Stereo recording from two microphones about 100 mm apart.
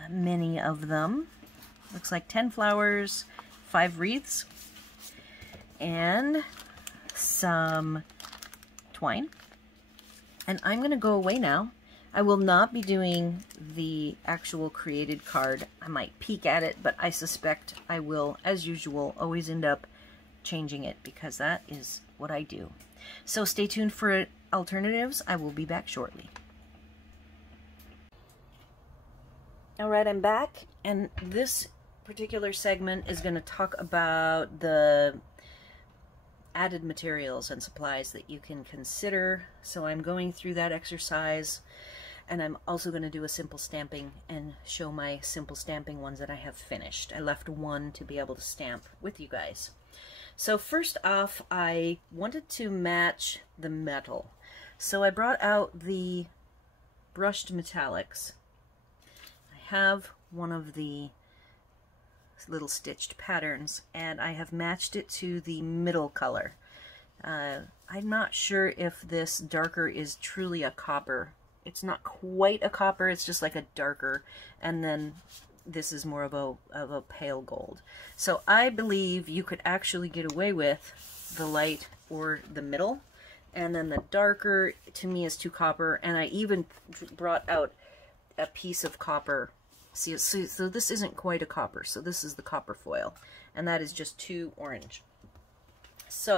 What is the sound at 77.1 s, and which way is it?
Speech, 25° left (ahead or behind).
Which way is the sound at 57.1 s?
75° left (ahead or behind).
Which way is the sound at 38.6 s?
50° left (ahead or behind).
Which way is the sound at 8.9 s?
10° left (ahead or behind).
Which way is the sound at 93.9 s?
10° left (ahead or behind).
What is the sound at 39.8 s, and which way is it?
Speech, 75° left (ahead or behind).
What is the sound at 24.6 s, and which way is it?
Speech, 35° left (ahead or behind).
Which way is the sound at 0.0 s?
5° left (ahead or behind).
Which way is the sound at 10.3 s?
25° left (ahead or behind).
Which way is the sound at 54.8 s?
25° left (ahead or behind).